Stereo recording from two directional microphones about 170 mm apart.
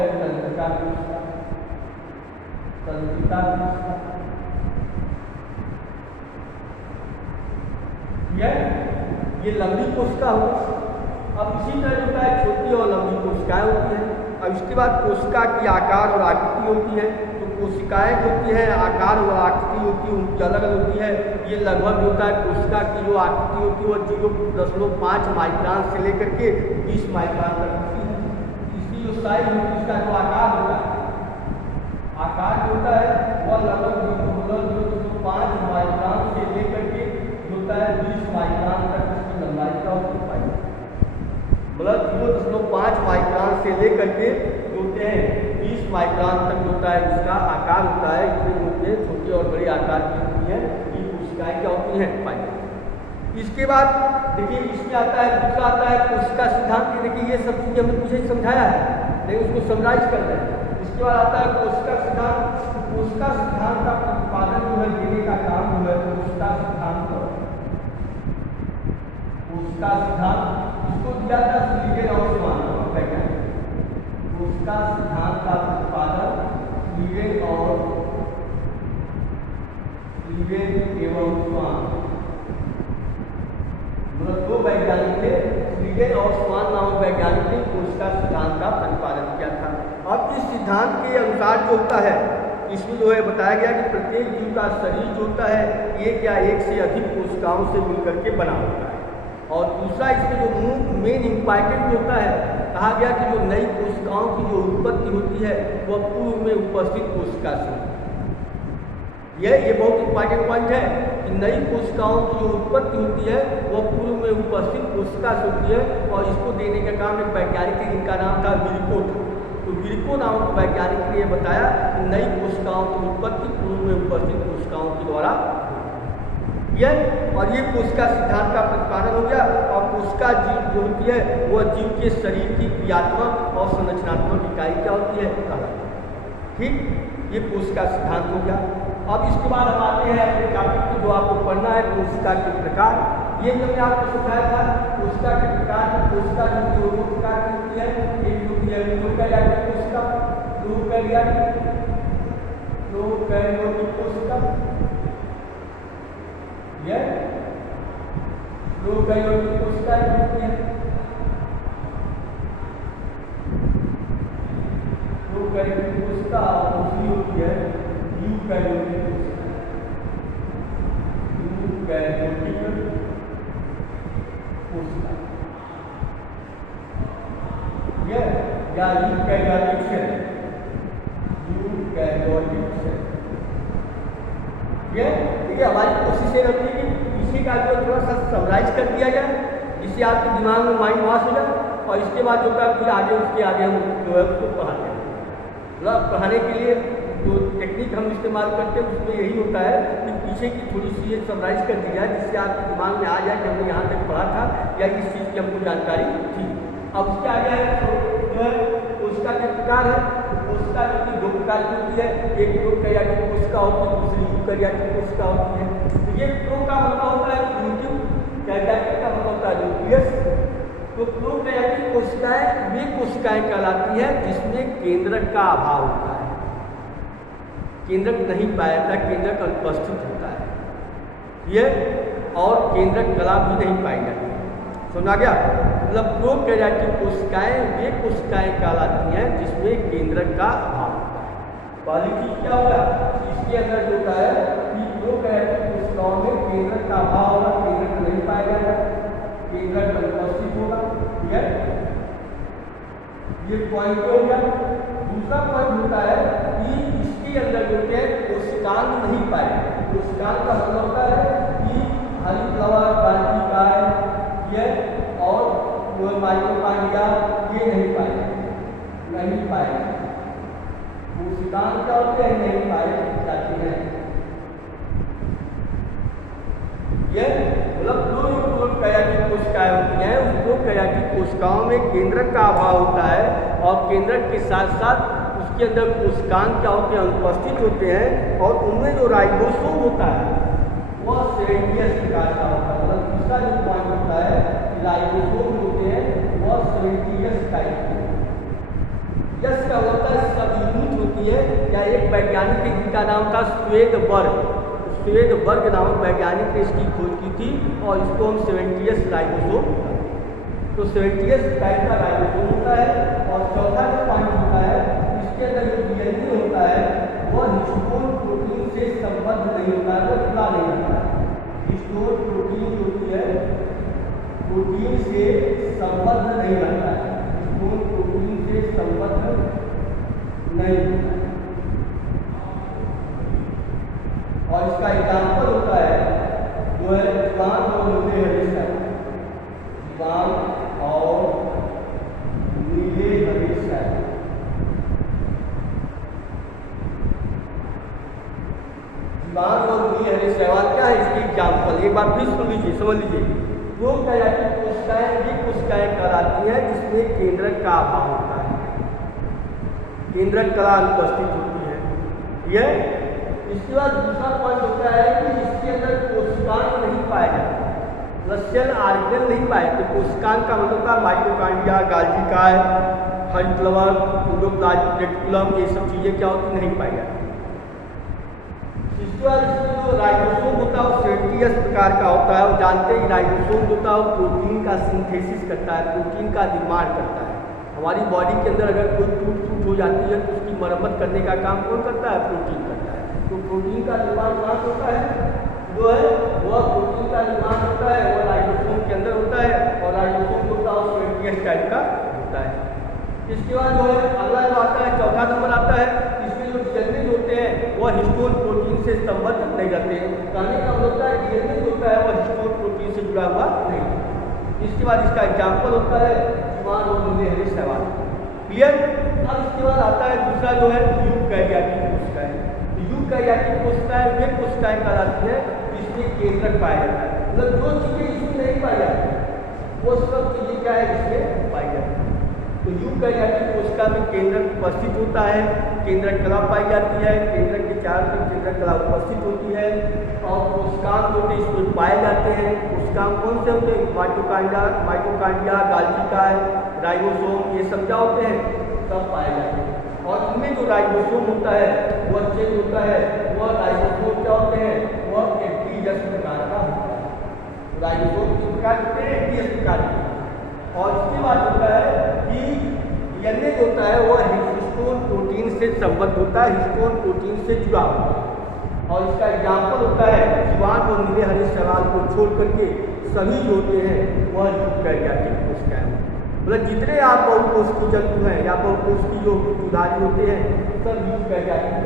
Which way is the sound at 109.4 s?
Centre (ahead or behind).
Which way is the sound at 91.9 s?
Centre (ahead or behind).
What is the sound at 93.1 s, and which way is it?
A man's voice, centre (ahead or behind).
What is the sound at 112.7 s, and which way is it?
A man's voice, 5° left (ahead or behind).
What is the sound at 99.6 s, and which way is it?
A man's voice, centre (ahead or behind).